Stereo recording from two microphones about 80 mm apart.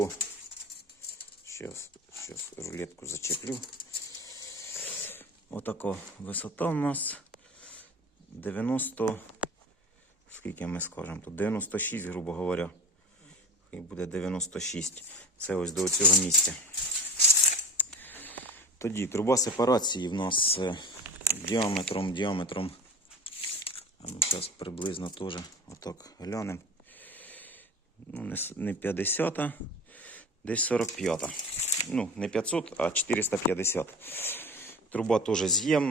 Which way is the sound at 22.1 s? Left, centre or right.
Left.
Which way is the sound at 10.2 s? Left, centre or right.
Centre.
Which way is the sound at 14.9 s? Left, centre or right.
Centre.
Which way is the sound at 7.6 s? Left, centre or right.
Centre.